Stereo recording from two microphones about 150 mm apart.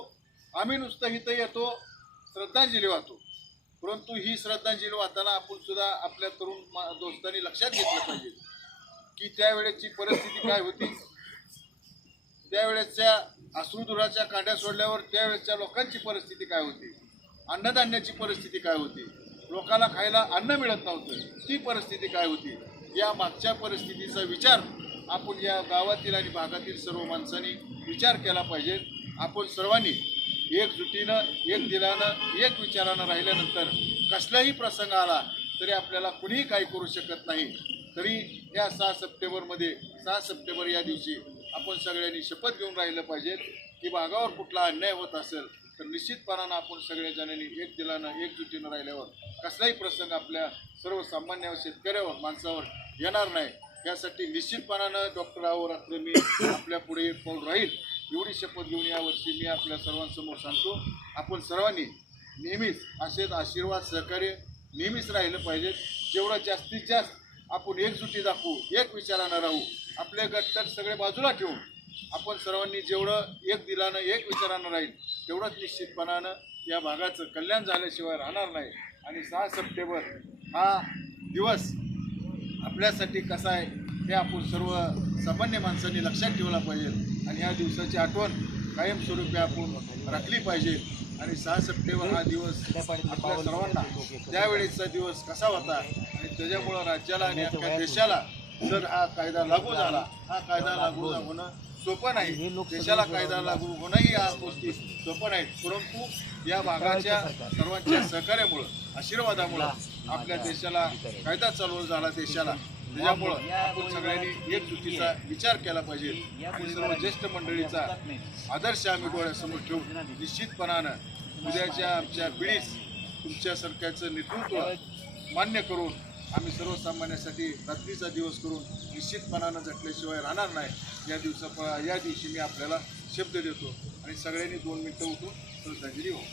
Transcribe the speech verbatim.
आम्ही नुसतं इथं येतो, श्रद्धांजली वाहतो, परंतु ही श्रद्धांजली वाहताना आपण सुद्धा आपल्या तरुण दोस्तांनी लक्षात घेतलं पाहिजे की त्यावेळेची परिस्थिती काय होती, त्यावेळेच्या अश्रुधुराच्या कांड्या सोडल्यावर त्यावेळेच्या लोकांची परिस्थिती काय होती, अन्नधान्याची परिस्थिती काय होती, लोकांना खायला अन्न मिळत नव्हतं, ती परिस्थिती काय होती, या मागच्या परिस्थितीचा विचार आपण या गावातील आणि भागातील सर्व माणसांनी विचार केला पाहिजे. आपण सर्वांनी एकजुटीनं, एक दिलानं, एक विचारानं राहिल्यानंतर कसलाही प्रसंग आला तरी आपल्याला कुणीही काही करू शकत नाही. तरी या सहा सप्टेंबरमध्ये सहा सप्टेंबर या दिवशी आपण सगळ्यांनी शपथ घेऊन राहिलं पाहिजे की भागावर कुठला अन्याय होत असेल तर निश्चितपणानं आपण सगळ्या जणांनी एक दिलानं, एकजुटीनं राहिल्यावर कसलाही प्रसंग आपल्या सर्वसामान्य शेतकऱ्यावर, माणसावर येणार नाही. यासाठी निश्चितपणानं डॉक्टर अहोरात्र मी आपल्या पुढे एक पाऊल राहील एवढी शपथ घेऊन यावर्षी मी आपल्या सर्वांसमोर सांगतो. आपण सर्वांनी नेहमीच असेच आशीर्वाद, सहकार्य नेहमीच राहिलं पाहिजे. जेवढं जास्तीत जास्त आपण एकजुटी दाखवू, एक विचारानं राहू, आपले गट तर सगळे बाजूला ठेवून आपण सर्वांनी जेवढं एक दिलानं, एक विचारानं राहील तेवढंच निश्चितपणानं या भागाचं कल्याण झाल्याशिवाय राहणार नाही. आणि सहा सप्टेंबर हा दिवस आपल्यासाठी कसा आहे हे आपण सर्व सामान्य माणसांनी लक्षात ठेवला पाहिजे आणि ह्या दिवसाची आठवण कायमस्वरूपी आपण राखली पाहिजे. आणि सहा सप्टेंबर हा दिवस आपल्या सर्वांना त्यावेळेचा दिवस कसा होता आणि त्याच्यामुळं राज्याला आणि अख्ख्या देशाला जर हा कायदा लागू झाला, हा कायदा लागू होणं सोपं नाही, देशाला कायदा लागू होणंही या गोष्टी सोपं नाहीत, परंतु या भागाच्या सर्वांच्या सहकार्यामुळं, आशीर्वादामुळं आपल्या देशाला कायदा चालू झाला देशाला. त्याच्यामुळं आपण सगळ्यांनी एकजुटीचा विचार केला पाहिजे. आपण सर्व ज्येष्ठ मंडळीचा आदर्श आम्ही डोळ्यासमोर ठेवून निश्चितपणानं उद्याच्या आमच्या पिढीस तुमच्यासारख्याचं नेतृत्व मान्य करून आम्ही सर्वसामान्यांसाठी रात्रीचा दिवस करून निश्चितपणानं झटल्याशिवाय राहणार नाही. या दिवसा या दिवशी मी आपल्याला शब्द देतो आणि सगळ्यांनी दोन मिनटं उठून श्रद्धांजली वाहू.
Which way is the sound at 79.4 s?
5° left (ahead or behind).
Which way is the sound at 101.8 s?
5° left (ahead or behind).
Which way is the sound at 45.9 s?
10° left (ahead or behind).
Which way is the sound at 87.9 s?
5° left (ahead or behind).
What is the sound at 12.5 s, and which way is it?
A man's voice, 10° left (ahead or behind).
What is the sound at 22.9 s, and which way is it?
A man's voice, 10° left (ahead or behind).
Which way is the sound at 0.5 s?
10° left (ahead or behind).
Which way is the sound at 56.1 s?
25° left (ahead or behind).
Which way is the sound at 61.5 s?
15° left (ahead or behind).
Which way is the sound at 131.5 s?
5° left (ahead or behind).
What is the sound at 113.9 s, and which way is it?
A man's voice, 5° left (ahead or behind).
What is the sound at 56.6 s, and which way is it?
Speech, 10° left (ahead or behind).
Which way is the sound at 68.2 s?
10° left (ahead or behind).